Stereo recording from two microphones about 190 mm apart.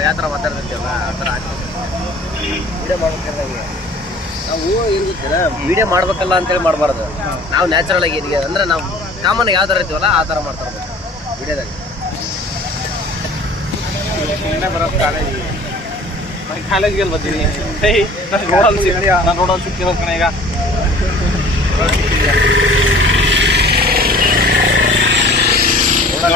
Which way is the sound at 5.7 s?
15° right (ahead or behind).